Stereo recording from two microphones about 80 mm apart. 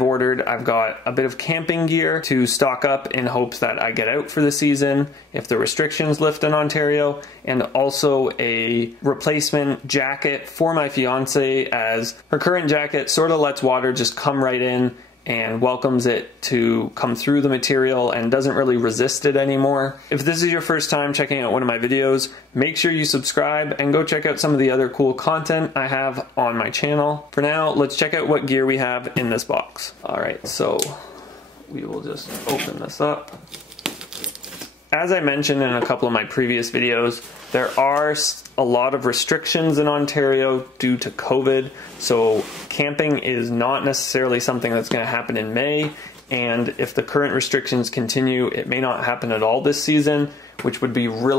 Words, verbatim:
ordered. I've got a bit of camping gear to stock up in hopes that I get out for the season if the restrictions lift in Ontario, and also a replacement jacket for my fiance, as her current jacket sort of lets water just come right in and welcomes it to come through the material and doesn't really resist it anymore. If this is your first time checking out one of my videos, make sure you subscribe and go check out some of the other cool content I have on my channel. For now, let's check out what gear we have in this box. Alright, so we will just open this up. As I mentioned in a couple of my previous videos, there are a lot of restrictions in Ontario due to COVID, so camping is not necessarily something that's going to happen in May, and if the current restrictions continue, it may not happen at all this season, which would be really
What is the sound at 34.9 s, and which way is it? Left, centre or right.
Speech, left.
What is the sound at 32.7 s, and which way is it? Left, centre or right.
Speech, left.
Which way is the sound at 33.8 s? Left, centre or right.
Centre.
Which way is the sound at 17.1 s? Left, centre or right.
Left.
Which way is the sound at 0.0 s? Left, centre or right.
Left.